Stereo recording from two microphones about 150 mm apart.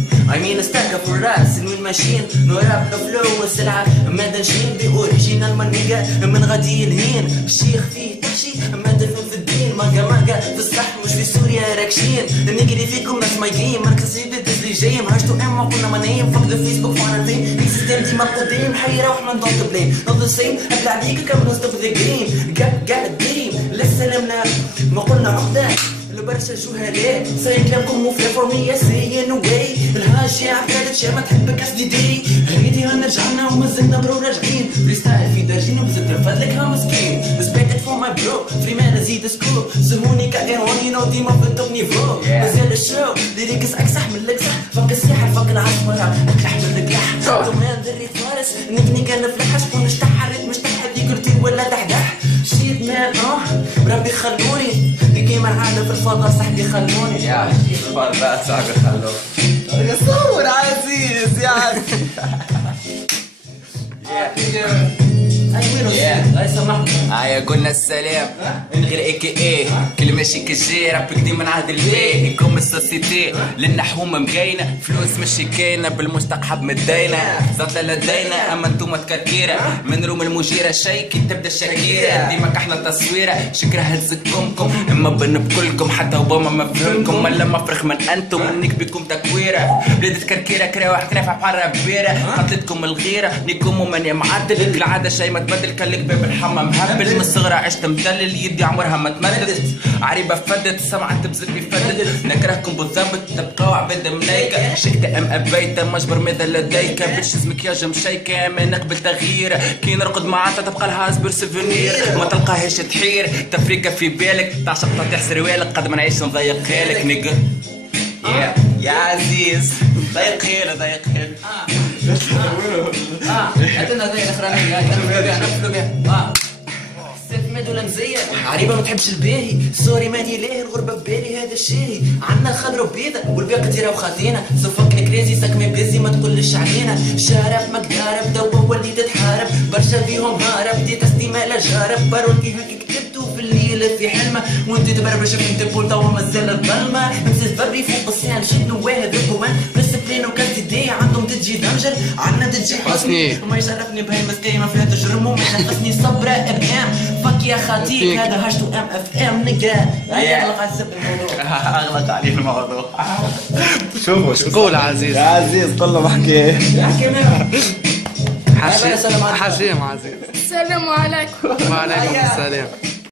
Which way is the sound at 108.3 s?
15° left (ahead or behind).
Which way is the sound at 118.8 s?
20° left (ahead or behind).